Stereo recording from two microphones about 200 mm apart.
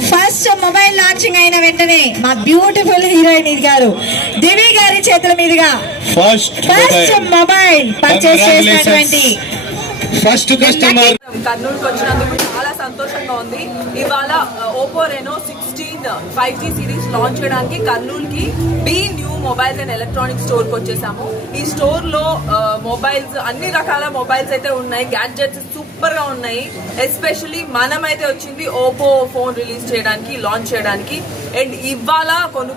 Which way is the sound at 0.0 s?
55° left (ahead or behind).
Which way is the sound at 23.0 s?
5° left (ahead or behind).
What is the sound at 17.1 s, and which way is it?
A woman's voice, 5° left (ahead or behind).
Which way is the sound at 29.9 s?
Centre (ahead or behind).